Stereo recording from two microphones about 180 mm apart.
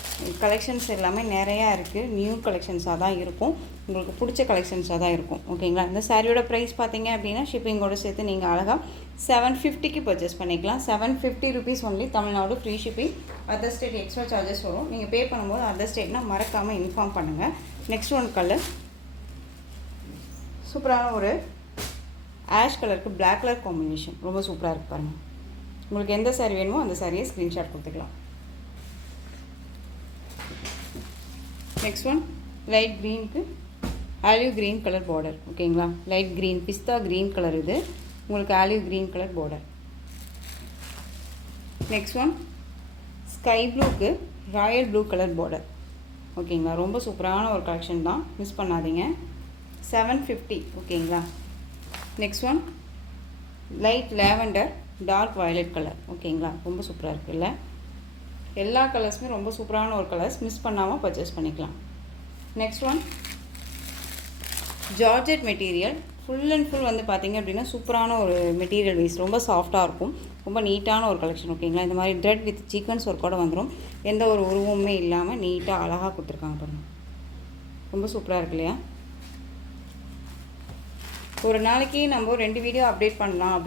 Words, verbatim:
Collections எல்லாமே நிறையா இருக்குது. நியூ கலெக்ஷன்ஸாக தான் இருக்கும், உங்களுக்கு பிடிச்ச கலெக்ஷன்ஸாக தான் இருக்கும். ஓகேங்களா? இந்த சாரியோட ப்ரைஸ் பார்த்தீங்க அப்படின்னா ஷிப்பிங்கோடு சேர்த்து நீங்கள் அழகாக செவன் ஃபிஃப்டிக்கு பர்ச்சேஸ் பண்ணிக்கலாம். Seven fifty rupees only. Tamil Nadu free shipping. Other state extra charges வரும். நீங்கள் பே பண்ணும்போது அதர் ஸ்டேட்னால் மறக்காமல் இன்ஃபார்ம் பண்ணுங்கள். நெக்ஸ்ட் ஒன் கலர் சூப்பரான ஒரு ஆஷ் கலருக்கு பிளாக் கலர் காம்பினேஷன் ரொம்ப சூப்பராக இருக்குது பாருங்கள். உங்களுக்கு எந்த சாரீ வேணுமோ அந்த சாரியை ஸ்க்ரீன்ஷாட் கொடுத்துக்கலாம். Next one light க்ரீனுக்கு olive green colour border. ஓகேங்களா? லைட் க்ரீன் பிஸ்தா க்ரீன் கலர் இது. உங்களுக்கு olive green colour border. Next one sky ப்ளூக்கு Royal blue colour border. ஓகேங்களா? ரொம்ப சூப்பரான ஒரு கலெக்ஷன் தான், மிஸ் பண்ணாதீங்க. Seven fifty. ஓகேங்களா? Next one light lavender dark violet colour. ஓகேங்களா? ரொம்ப சூப்பராக இருக்குல்ல? எல்லா கலர்ஸுமே ரொம்ப சூப்பரான ஒரு கலர்ஸ், மிஸ் பண்ணாமல் பர்ச்சேஸ் பண்ணிக்கலாம். Next one georgette material. Full and full வந்து பார்த்திங்க அப்படின்னா சூப்பரான ஒரு மெட்டீரியல் வைஸ் ரொம்ப சாஃப்டாக இருக்கும், ரொம்ப நீட்டான ஒரு கலெக்ஷன். ஓகேங்களா? இந்த மாதிரி த்ரெட் வித் சீக்வன்ஸ் ஒர்க்கோட வந்துடும், எந்த ஒரு உருவமுமே இல்லாமல் நீட்டாக அழகாக கொடுத்துருக்காங்க பாருங்கள். ரொம்ப சூப்பராக இருக்கு இல்லையா? ஒரு நாளைக்கு நம்ம ரெண்டு வீடியோ அப்டேட் பண்ணலாம்.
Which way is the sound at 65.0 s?
45° left (ahead or behind).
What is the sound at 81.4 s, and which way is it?
A woman's voice, 50° left (ahead or behind).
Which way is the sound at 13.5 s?
50° left (ahead or behind).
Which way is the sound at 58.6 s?
45° left (ahead or behind).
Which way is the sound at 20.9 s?
20° left (ahead or behind).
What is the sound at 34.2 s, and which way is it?
A woman's voice, 35° left (ahead or behind).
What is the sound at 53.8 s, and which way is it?
A woman's voice, 40° left (ahead or behind).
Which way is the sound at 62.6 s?
45° left (ahead or behind).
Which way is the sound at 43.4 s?
40° left (ahead or behind).